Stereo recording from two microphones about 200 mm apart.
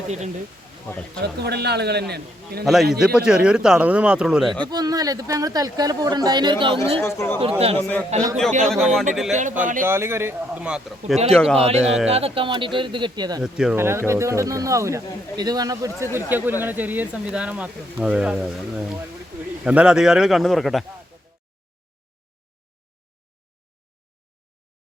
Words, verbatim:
അതൊക്കെ ഇവിടെ ഉള്ള ആളുകൾ തന്നെയാണ്. അല്ല ഇതിപ്പോ ചെറിയൊരു തടവ് മാത്രമേ ഉള്ളൂ. ഇതിപ്പോ ഒന്നുമല്ല, ഇതിപ്പോ ഞങ്ങൾ തൽക്കാലം പോകണ്ട അതിനൊരു കവുങ്ങ് കൊടുത്താണ്. നോക്കാതെക്കാൻ വേണ്ടിട്ട് ഒരു ഇത് കെട്ടിയതാണ്. ഇതുകൊണ്ടൊന്നും ആവില്ല. ഇത് വേണം പിടിച്ച് കുരിക്കുക കുരുങ്ങണ ചെറിയൊരു സംവിധാനം മാത്രം. അതെ അതെ അതെ. എന്തായാലും അധികാരികൾ കണ്ണു തുറക്കട്ടെ.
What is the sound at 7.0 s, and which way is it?
Speech, 10° left (ahead or behind).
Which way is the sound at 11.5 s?
30° right (ahead or behind).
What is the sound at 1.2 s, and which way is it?
Speech, 55° right (ahead or behind).